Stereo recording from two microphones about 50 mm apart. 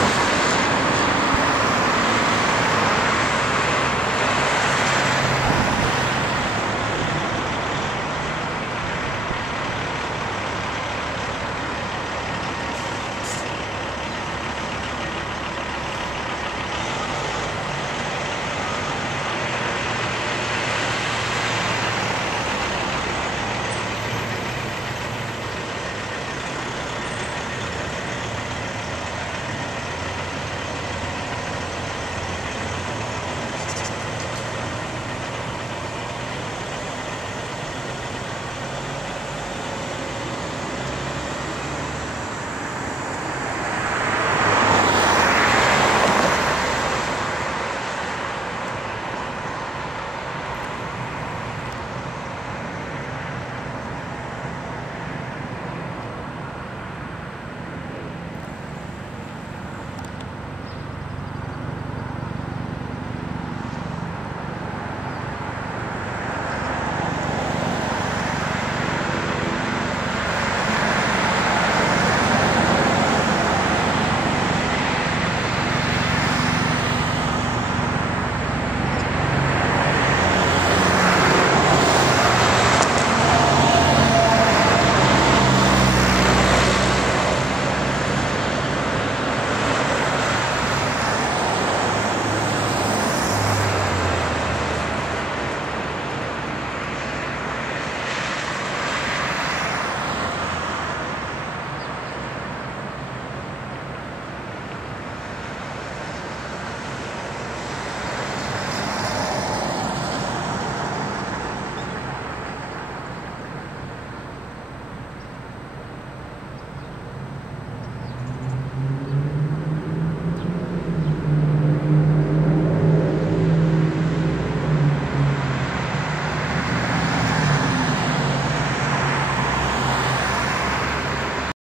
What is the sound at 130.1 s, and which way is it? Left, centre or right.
Vehicle, right.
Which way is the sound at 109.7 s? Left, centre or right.
Right.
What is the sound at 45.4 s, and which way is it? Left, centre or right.
Vehicle, right.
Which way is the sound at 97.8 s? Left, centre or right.
Centre.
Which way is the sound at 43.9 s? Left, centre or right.
Right.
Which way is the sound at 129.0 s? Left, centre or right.
Right.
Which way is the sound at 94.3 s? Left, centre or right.
Centre.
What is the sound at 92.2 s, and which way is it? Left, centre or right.
Vehicle, right.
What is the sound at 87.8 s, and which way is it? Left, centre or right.
Vehicle, centre.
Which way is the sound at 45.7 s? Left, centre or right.
Centre.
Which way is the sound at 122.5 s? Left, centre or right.
Centre.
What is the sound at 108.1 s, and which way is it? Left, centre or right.
Vehicle, right.